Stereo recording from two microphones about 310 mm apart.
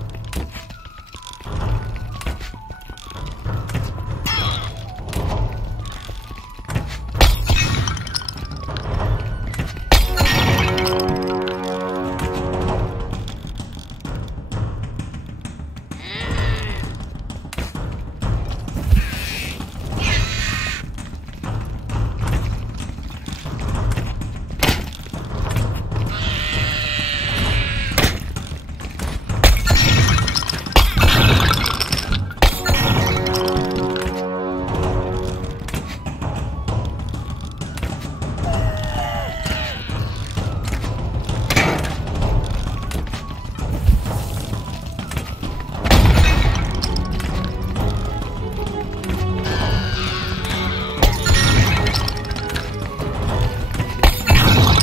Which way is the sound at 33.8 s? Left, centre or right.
Centre.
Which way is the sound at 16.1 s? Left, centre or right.
Centre.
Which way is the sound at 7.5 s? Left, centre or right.
Left.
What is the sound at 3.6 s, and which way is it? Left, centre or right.
Mechanisms, centre.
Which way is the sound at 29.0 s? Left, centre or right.
Centre.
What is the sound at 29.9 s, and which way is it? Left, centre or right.
Shatter, left.